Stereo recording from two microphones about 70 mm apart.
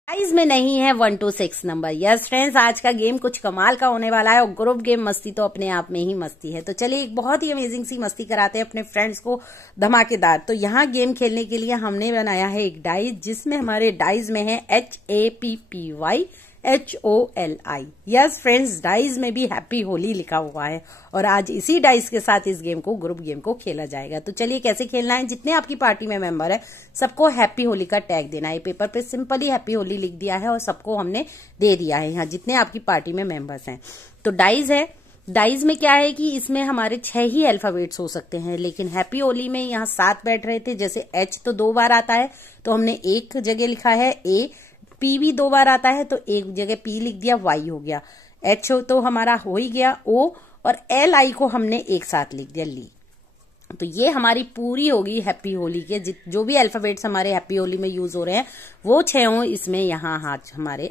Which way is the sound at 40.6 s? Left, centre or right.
Left.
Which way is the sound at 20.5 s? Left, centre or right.
Left.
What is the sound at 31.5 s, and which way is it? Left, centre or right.
Speech, left.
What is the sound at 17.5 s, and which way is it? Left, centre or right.
A woman's voice, left.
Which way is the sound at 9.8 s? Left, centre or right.
Left.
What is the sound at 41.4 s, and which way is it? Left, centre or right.
A woman's voice, left.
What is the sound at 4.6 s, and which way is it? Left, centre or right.
A woman's voice, left.